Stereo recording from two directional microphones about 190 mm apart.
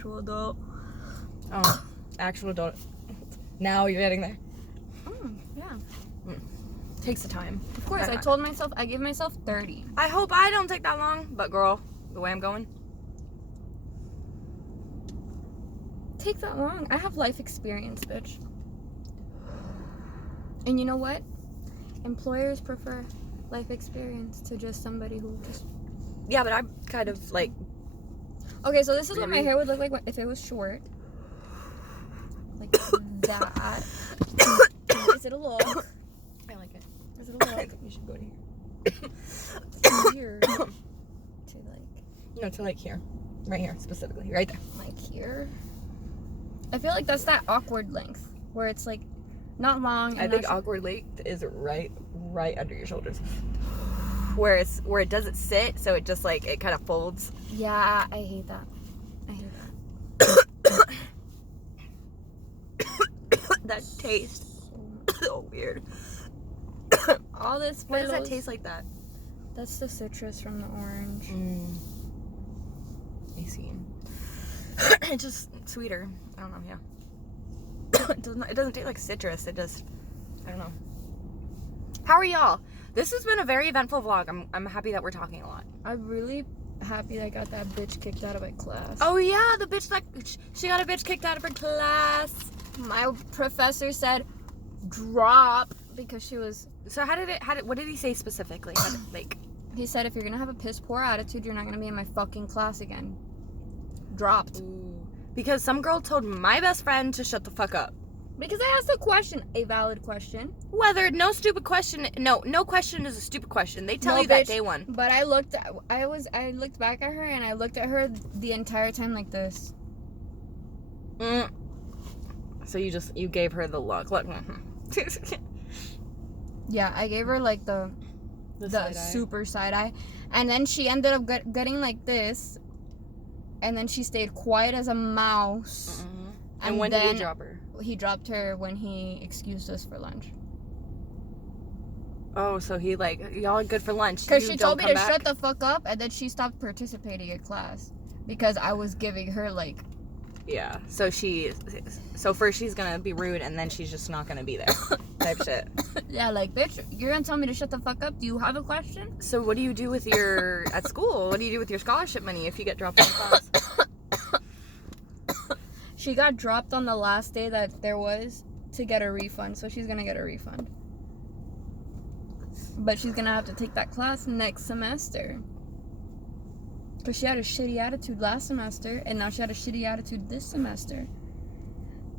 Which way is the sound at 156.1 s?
20° right (ahead or behind).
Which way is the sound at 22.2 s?
20° right (ahead or behind).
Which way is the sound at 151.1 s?
10° left (ahead or behind).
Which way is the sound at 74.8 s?
20° left (ahead or behind).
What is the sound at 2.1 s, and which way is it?
Speech, 10° left (ahead or behind).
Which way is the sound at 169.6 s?
15° right (ahead or behind).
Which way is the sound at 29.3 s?
20° right (ahead or behind).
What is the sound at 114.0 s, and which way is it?
Speech, 15° right (ahead or behind).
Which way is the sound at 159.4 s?
10° left (ahead or behind).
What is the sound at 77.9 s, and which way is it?
A woman's voice, 20° left (ahead or behind).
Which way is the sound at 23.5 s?
15° right (ahead or behind).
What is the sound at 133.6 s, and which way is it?
Speech, 20° right (ahead or behind).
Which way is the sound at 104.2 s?
15° right (ahead or behind).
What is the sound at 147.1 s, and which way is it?
A woman's voice, 20° right (ahead or behind).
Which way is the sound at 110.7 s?
5° left (ahead or behind).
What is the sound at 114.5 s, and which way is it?
Speech, 10° left (ahead or behind).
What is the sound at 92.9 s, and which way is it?
Speech, 20° right (ahead or behind).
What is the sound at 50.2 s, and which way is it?
Speech, 10° left (ahead or behind).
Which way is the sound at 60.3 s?
20° left (ahead or behind).